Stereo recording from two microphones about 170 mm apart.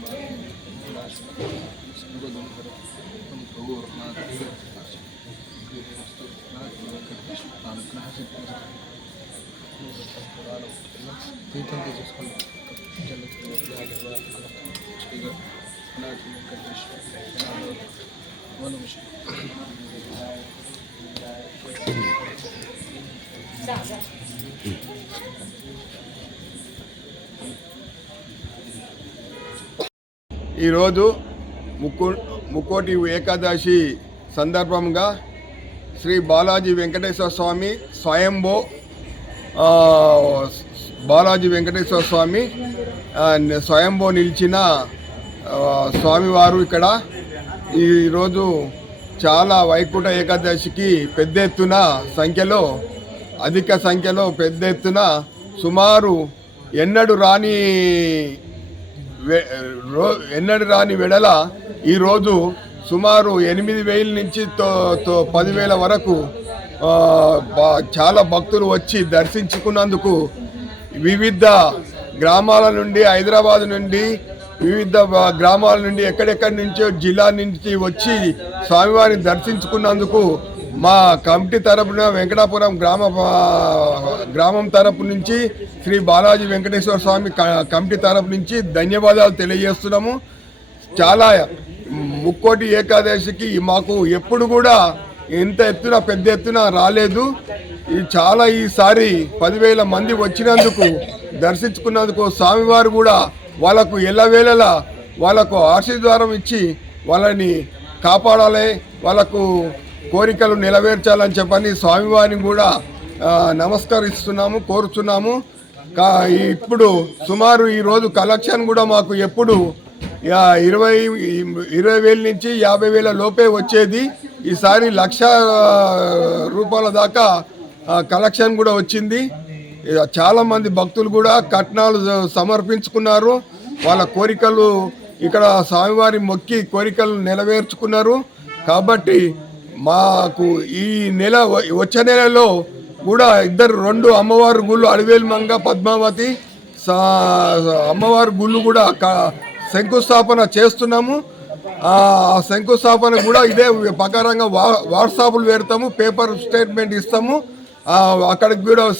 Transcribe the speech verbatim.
ఈరోజు ముక్కు ముక్కోటి ఏకాదశి సందర్భంగా శ్రీ బాలాజీ వెంకటేశ్వర స్వామి స్వయంభో బాలాజీ వెంకటేశ్వర స్వామి స్వయంభో నిలిచిన స్వామివారు ఇక్కడ ఈరోజు చాలా వైకుంఠ ఏకాదశికి పెద్ద ఎత్తున సంఖ్యలో అధిక సంఖ్యలో పెద్ద ఎత్తున సుమారు ఎన్నడూ రాని ఎన్నడూ రాని వెడల ఈరోజు సుమారు ఎనిమిది వేల నుంచి తో తో పదివేల వరకు చాలా భక్తులు వచ్చి దర్శించుకున్నందుకు వివిధ గ్రామాల నుండి హైదరాబాద్ నుండి వివిధ గ్రామాల నుండి ఎక్కడెక్కడి నుంచో జిల్లా నుంచి వచ్చి స్వామివారిని దర్శించుకున్నందుకు మా కమిటీ తరపున వెంకటాపురం గ్రామ గ్రామం తరపు నుంచి శ్రీ బాలాజీ వెంకటేశ్వర స్వామి కమిటీ తరపు నుంచి ధన్యవాదాలు తెలియజేస్తున్నాము. చాలా ముక్కోటి ఏకాదశికి మాకు ఎప్పుడు కూడా ఇంత ఎత్తున పెద్ద ఎత్తున రాలేదు. చాలా ఈసారి పదివేల మంది వచ్చినందుకు దర్శించుకున్నందుకు స్వామివారు కూడా వాళ్ళకు ఎల్లవేళలా వాళ్ళకు ఆశీర్వాదం ఇచ్చి వాళ్ళని కాపాడాలి, వాళ్ళకు కోరికలు నెరవేర్చాలని చెప్పని స్వామివారిని కూడా నమస్కరిస్తున్నాము, కోరుచున్నాము. కా ఇప్పుడు సుమారు ఈరోజు కలెక్షన్ కూడా మాకు ఎప్పుడు ఇరవై ఇరవై వేల నుంచి యాభై వేల లోపే వచ్చేది. ఈసారి లక్ష రూపాయల దాకా కలెక్షన్ కూడా వచ్చింది. చాలామంది భక్తులు కూడా కట్నాలు సమర్పించుకున్నారు, వాళ్ళ కోరికలు ఇక్కడ స్వామివారి మొక్కి కోరికలు నెరవేర్చుకున్నారు. కాబట్టి మాకు ఈ నెల వచ్చే నెలలో కూడా ఇద్దరు రెండు అమ్మవారి గుళ్ళు అడివేలు మంగ పద్మావతి అమ్మవారి గుళ్ళు కూడా శంకుస్థాపన చేస్తున్నాము. ఆ శంకుస్థాపన కూడా ఇదే ప్రకారంగా వా వాట్సాప్లు పెడతాము, పేపర్ స్టేట్మెంట్ ఇస్తాము. అక్కడికి కూడా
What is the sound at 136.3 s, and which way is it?
A man's voice, 5° left (ahead or behind).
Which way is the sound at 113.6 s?
10° left (ahead or behind).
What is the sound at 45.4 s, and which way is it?
A man's voice, 10° left (ahead or behind).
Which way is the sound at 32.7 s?
10° left (ahead or behind).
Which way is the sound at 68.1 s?
10° left (ahead or behind).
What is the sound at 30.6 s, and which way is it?
Speech, 10° left (ahead or behind).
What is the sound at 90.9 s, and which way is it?
A man's voice, 10° left (ahead or behind).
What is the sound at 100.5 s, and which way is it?
A man's voice, 35° left (ahead or behind).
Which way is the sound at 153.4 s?
10° left (ahead or behind).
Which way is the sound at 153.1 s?
30° left (ahead or behind).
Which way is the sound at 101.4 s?
10° left (ahead or behind).